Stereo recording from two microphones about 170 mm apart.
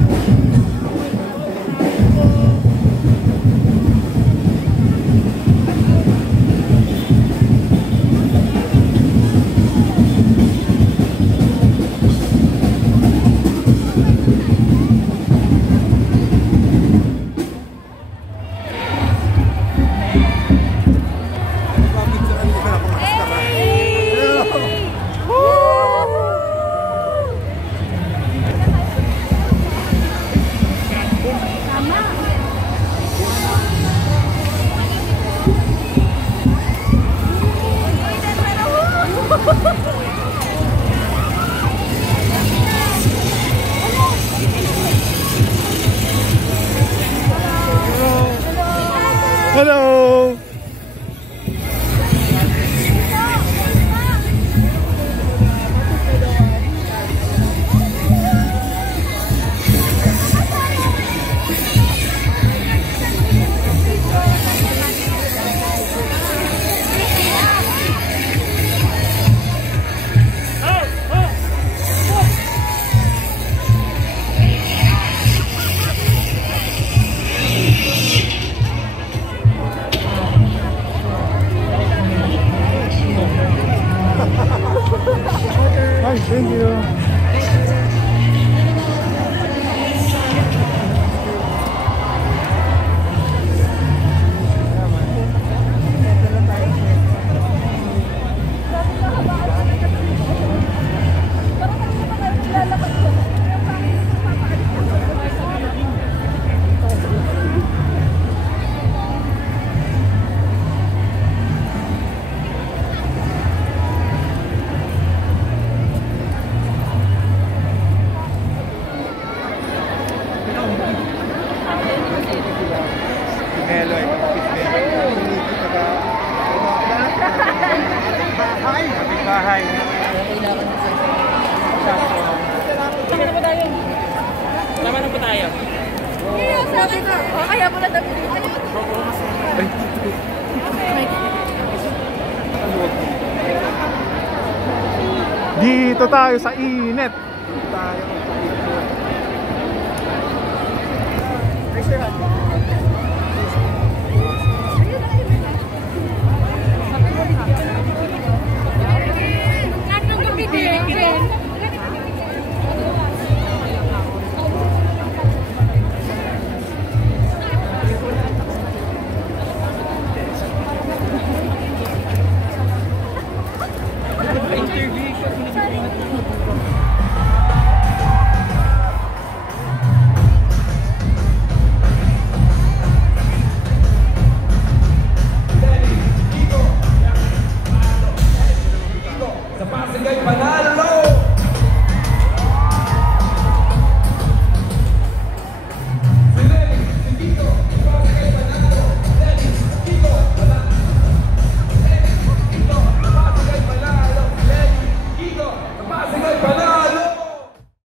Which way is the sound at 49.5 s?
30° right (ahead or behind).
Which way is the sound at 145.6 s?
10° left (ahead or behind).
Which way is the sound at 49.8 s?
10° right (ahead or behind).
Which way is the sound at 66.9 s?
70° right (ahead or behind).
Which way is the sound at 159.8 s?
70° right (ahead or behind).